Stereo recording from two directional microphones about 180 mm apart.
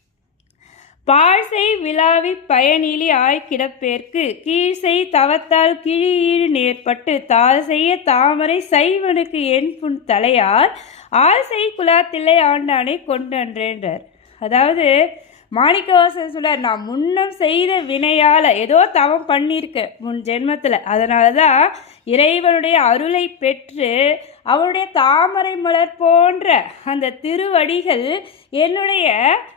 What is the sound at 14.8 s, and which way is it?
A woman's voice, 35° left (ahead or behind).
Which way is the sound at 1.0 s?
35° left (ahead or behind).